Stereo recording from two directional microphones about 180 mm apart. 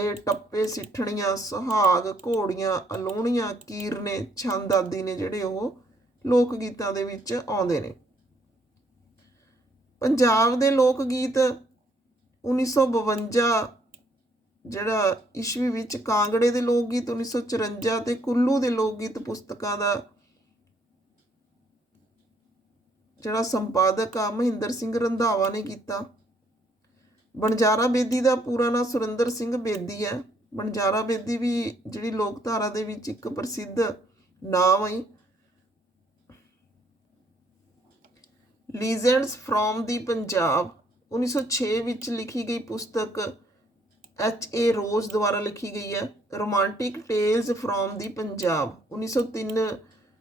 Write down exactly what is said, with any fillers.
ਟੱਪੇ ਸਿੱਠਣੀਆਂ ਸੁਹਾਗ ਘੋੜੀਆਂ ਅਲੋਹਣੀਆਂ ਕੀਰਨੇ ਛੰਦ ਆਦਿ ਨੇ ਜਿਹੜੇ ਉਹ ਲੋਕ ਗੀਤਾਂ ਦੇ ਵਿੱਚ ਆਉਂਦੇ ਨੇ। ਪੰਜਾਬ ਦੇ ਲੋਕ ਗੀਤ ਉੱਨੀ ਸੌ ਬਵੰਜਾ ਜਿਹੜਾ ਈਸਵੀ ਵਿੱਚ ਕਾਂਗੜੇ ਦੇ ਲੋਕ ਗੀਤ ਉੱਨੀ ਸੌ ਚੁਰੰਜਾ ਤੇ ਕੁੱਲੂ ਦੇ ਲੋਕ ਗੀਤ ਪੁਸਤਕਾਂ ਦਾ ਜਿਹੜਾ ਸੰਪਾਦਕ ਆ ਮਹਿੰਦਰ ਸਿੰਘ ਰੰਧਾਵਾ ਨੇ ਕੀਤਾ। ਬਣਜਾਰਾ ਬੇਦੀ ਦਾ ਪੂਰਾ ਨਾਂ ਸੁਰਿੰਦਰ ਸਿੰਘ ਬੇਦੀ ਹੈ। ਬਣਜਾਰਾ ਬੇਦੀ ਵੀ ਜਿਹੜੀ ਲੋਕਧਾਰਾ ਦੇ ਵਿੱਚ ਇੱਕ ਪ੍ਰਸਿੱਧ ਨਾਮ ਹੈ। ਲੀਜੈਂਡਸ ਫਰੋਮ ਦੀ ਪੰਜਾਬ ਉੱਨੀ ਸੌ ਛੇ ਵਿੱਚ ਲਿਖੀ ਗਈ ਪੁਸਤਕ ਐਚ ਏ ਰੋਜ਼ ਦੁਆਰਾ ਲਿਖੀ ਗਈ ਹੈ। Romantic tales from the Punjab ਉੱਨੀ ਸੌ ਤਿੰਨ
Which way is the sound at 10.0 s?
15° left (ahead or behind).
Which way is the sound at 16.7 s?
20° left (ahead or behind).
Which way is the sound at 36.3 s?
15° left (ahead or behind).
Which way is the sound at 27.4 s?
15° left (ahead or behind).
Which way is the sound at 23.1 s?
20° left (ahead or behind).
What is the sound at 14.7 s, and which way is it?
Speech, 15° left (ahead or behind).